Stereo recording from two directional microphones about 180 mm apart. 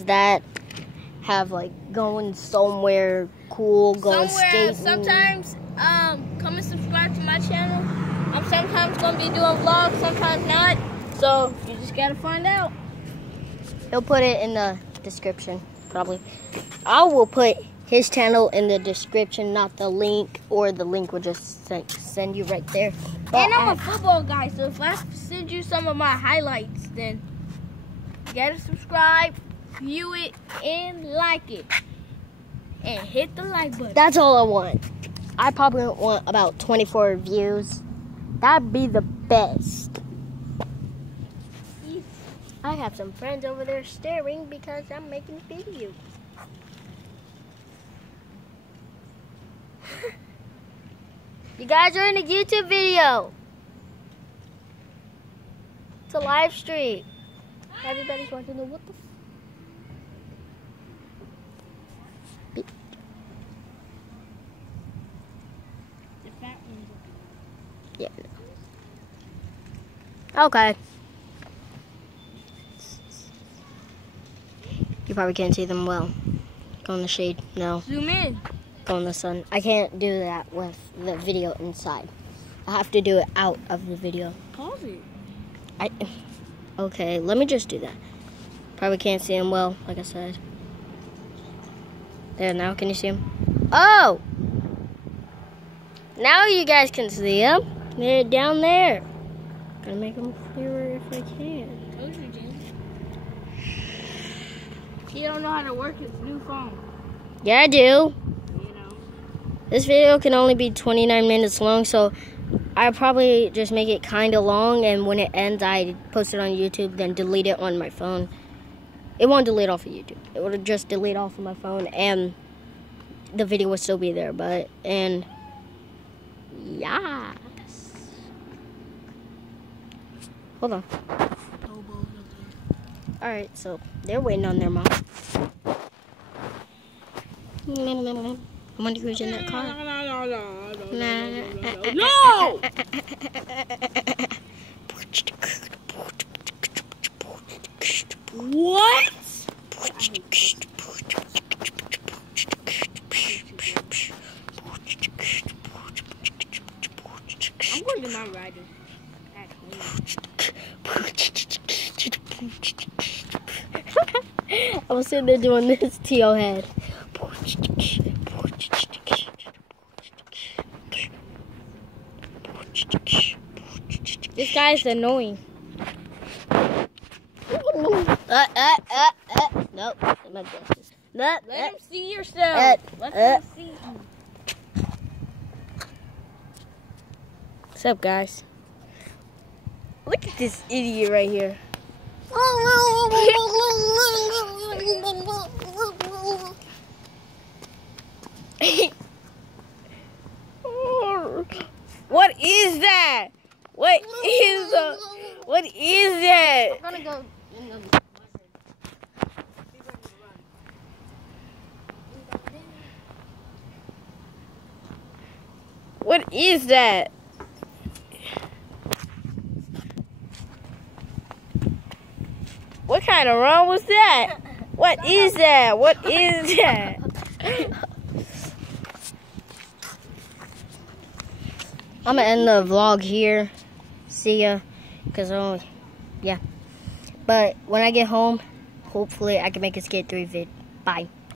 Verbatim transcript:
that have like going somewhere cool, going somewhere, skating. Sometimes um come and subscribe to my channel. I'm sometimes gonna be doing vlogs, sometimes not. So you just gotta find out. He'll put it in the description, probably. I will put his channel in the description, not the link, or the link will just send you right there. But and I'm I, a football guy, so if I send you some of my highlights, then you gotta subscribe, view it, and like it. And hit the like button. That's all I want. I probably want about twenty-four views. That'd be the best. I have some friends over there staring because I'm making videos. You guys are in a YouTube video. It's a live stream. Everybody's watching the what the f The fat ones. Yeah. Okay. You probably can't see them well. Go in the shade. No. Zoom in. Go in the sun. I can't do that with the video inside. I have to do it out of the video. Pause it. I. Okay, let me just do that. Probably can't see them well, like I said. There, now can you see them? Oh! Now you guys can see them. They're down there. Gotta make them clearer if I can. Told you, Jim. You don't know how to work his new phone. Yeah, I do. You know. This video can only be twenty-nine minutes long, so I probably just make it kind of long, and when it ends, I post it on YouTube, then delete it on my phone. It won't delete off of YouTube. It will just delete off of my phone, and the video will still be there. But and yeah. Hold on. Alright, so they're waiting on their mom. I wonder who's in that car. No! What? I'm going to my rider. I was sitting there doing this to your head. This guy's annoying. Uh, uh, uh, uh. Nope. My glasses. Let uh, him see yourself. Uh, Let uh. him see you. What's up, guys? Look at this idiot right here. What is that? What is uh, what is that? I'm gonna go in the blizzard. What is that? What kind of run was that? What is that? What is that? I'm gonna end the vlog here. See ya. Cause oh, yeah. But when I get home, hopefully I can make a Skate three vid. Bye.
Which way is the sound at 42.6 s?
Centre (ahead or behind).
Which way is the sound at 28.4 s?
10° left (ahead or behind).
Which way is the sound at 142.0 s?
Centre (ahead or behind).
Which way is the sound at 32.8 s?
5° left (ahead or behind).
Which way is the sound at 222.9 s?
10° left (ahead or behind).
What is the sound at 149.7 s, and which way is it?
Whispering, 25° left (ahead or behind).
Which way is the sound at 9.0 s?
30° left (ahead or behind).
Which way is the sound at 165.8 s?
5° left (ahead or behind).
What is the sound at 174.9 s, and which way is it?
Speech, centre (ahead or behind).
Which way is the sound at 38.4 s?
15° left (ahead or behind).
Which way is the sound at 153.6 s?
25° left (ahead or behind).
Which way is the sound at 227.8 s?
50° left (ahead or behind).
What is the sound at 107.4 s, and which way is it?
Speech, 5° right (ahead or behind).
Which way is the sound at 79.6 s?
15° left (ahead or behind).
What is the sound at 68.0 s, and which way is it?
A woman's voice, 20° left (ahead or behind).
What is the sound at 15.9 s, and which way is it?
Speech, 5° right (ahead or behind).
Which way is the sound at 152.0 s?
25° left (ahead or behind).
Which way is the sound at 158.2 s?
10° left (ahead or behind).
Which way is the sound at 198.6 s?
15° left (ahead or behind).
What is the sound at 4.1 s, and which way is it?
Speech, 50° left (ahead or behind).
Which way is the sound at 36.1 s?
35° left (ahead or behind).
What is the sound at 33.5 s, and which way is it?
Speech, 20° left (ahead or behind).